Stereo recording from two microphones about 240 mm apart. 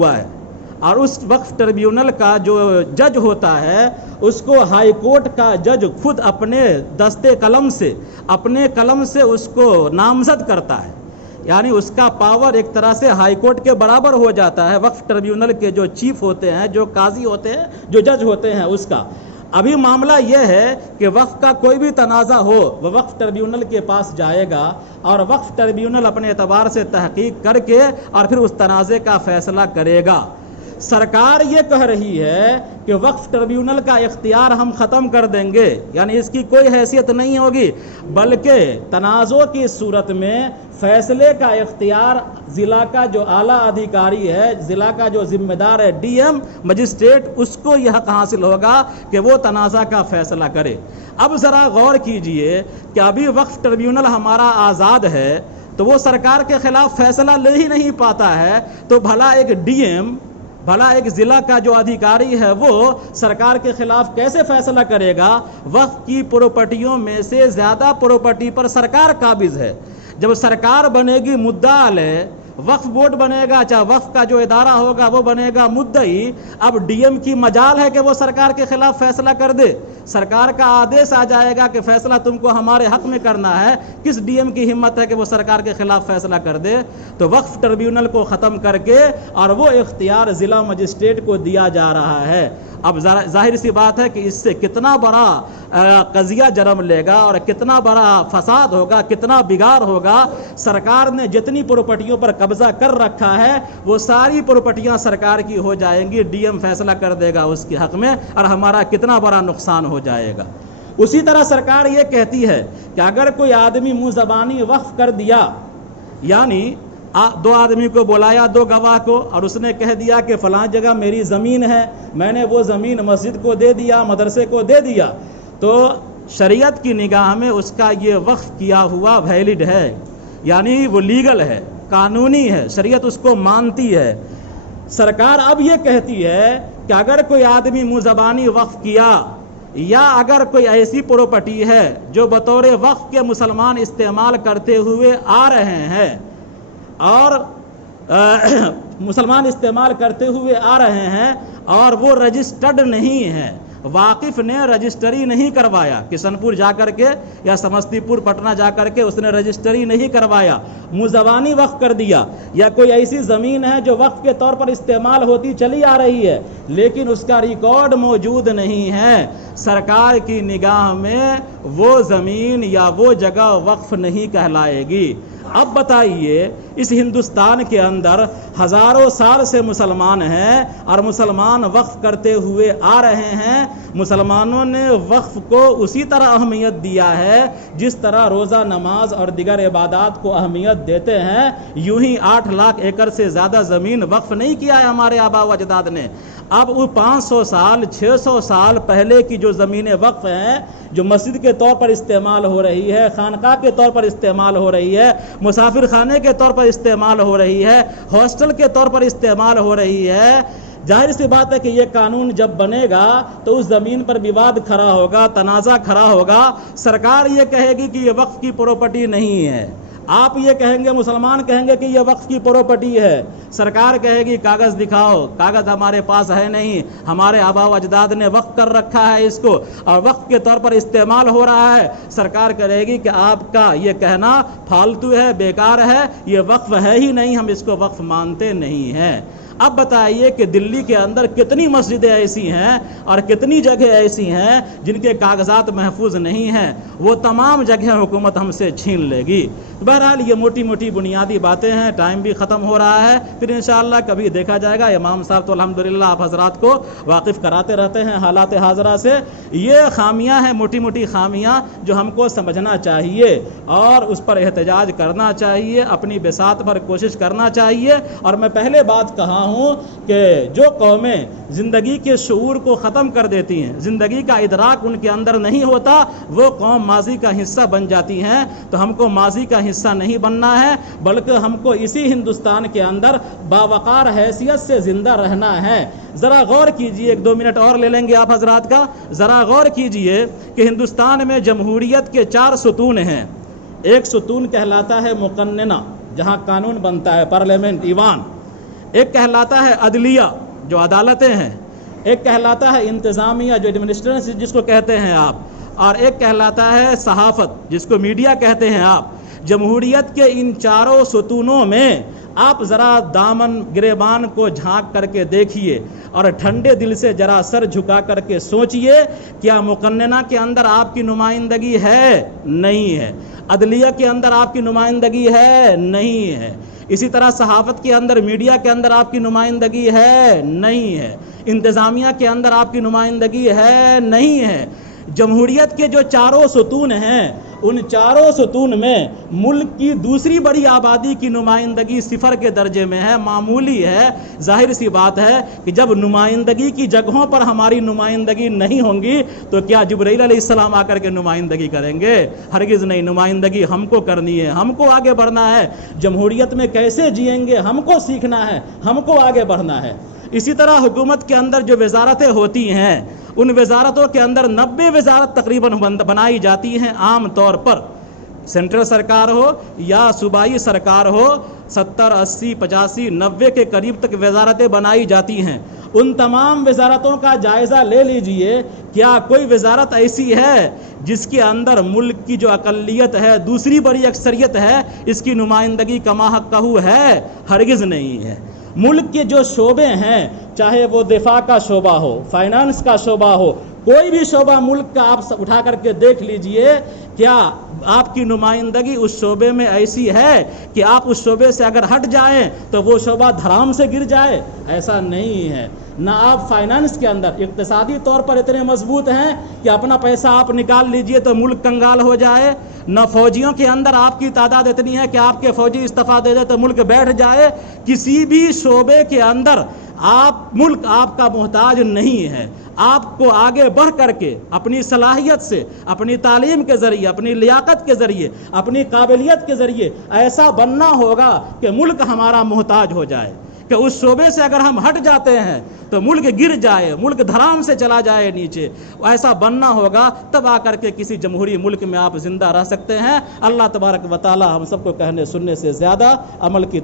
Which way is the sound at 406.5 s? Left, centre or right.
Left.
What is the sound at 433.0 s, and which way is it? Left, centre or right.
A man's voice, left.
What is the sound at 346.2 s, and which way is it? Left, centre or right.
A man's voice, left.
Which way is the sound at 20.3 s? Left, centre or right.
Left.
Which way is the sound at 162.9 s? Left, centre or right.
Left.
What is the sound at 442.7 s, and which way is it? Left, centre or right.
A man's voice, left.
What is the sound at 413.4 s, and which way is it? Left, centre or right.
A man's voice, left.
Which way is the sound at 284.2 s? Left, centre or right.
Left.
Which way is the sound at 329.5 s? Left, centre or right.
Left.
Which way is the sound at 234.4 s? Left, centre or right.
Left.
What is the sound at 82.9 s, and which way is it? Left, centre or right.
A man's voice, left.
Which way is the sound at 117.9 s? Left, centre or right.
Left.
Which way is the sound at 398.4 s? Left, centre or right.
Left.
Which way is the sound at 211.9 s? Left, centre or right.
Left.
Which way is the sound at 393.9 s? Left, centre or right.
Left.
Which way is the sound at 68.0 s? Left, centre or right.
Left.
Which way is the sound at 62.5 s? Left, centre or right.
Left.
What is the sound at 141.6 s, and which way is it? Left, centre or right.
A man's voice, left.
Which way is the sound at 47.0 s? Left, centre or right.
Left.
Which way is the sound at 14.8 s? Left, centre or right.
Left.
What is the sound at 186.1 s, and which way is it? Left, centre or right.
A man's voice, left.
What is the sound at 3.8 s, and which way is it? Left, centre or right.
A man's voice, left.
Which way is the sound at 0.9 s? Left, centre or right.
Left.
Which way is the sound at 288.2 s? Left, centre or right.
Left.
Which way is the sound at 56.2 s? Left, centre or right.
Left.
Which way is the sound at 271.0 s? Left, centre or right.
Left.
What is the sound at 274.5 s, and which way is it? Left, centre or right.
A man's voice, left.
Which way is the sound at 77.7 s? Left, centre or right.
Left.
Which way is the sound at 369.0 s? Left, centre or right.
Left.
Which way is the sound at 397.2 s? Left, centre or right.
Left.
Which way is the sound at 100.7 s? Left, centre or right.
Left.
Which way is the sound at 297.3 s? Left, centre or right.
Left.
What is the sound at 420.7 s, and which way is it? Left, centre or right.
A man's voice, left.